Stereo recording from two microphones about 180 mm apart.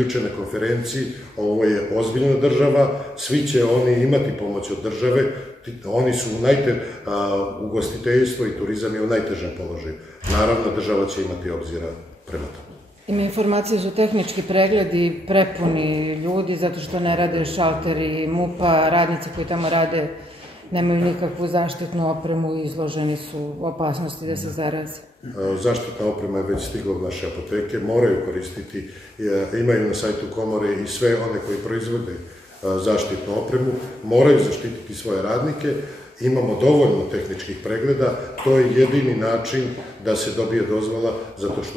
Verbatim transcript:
Juče na konferenciji, ovo je ozbiljna država, svi će oni imati pomoć od države, oni su u najtežem, ugostiteljstvo i turizam je u najtežem položaju. Naravno, država će imati obzira prema tome. Ima informacije su tehnički pregledi prepuni ljudi zato što ne rade šalteri MUP-a, radnici koji tamo rade nemaju nikakvu zaštitnu opremu i izloženi su opasnosti da se zaraze. Zaštitna oprema je već stigla u naše apoteke, moraju koristiti, imaju na sajtu komore i sve one koji proizvode zaštitnu opremu, moraju zaštititi svoje radnike, imamo dovoljno tehničkih pregleda, to je jedini način da se dobije dozvola zato što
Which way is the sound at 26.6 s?
Centre (ahead or behind).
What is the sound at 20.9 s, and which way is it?
A man's voice, 30° right (ahead or behind).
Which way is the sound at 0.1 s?
Centre (ahead or behind).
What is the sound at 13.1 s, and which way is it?
A woman's voice, 35° right (ahead or behind).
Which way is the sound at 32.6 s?
Centre (ahead or behind).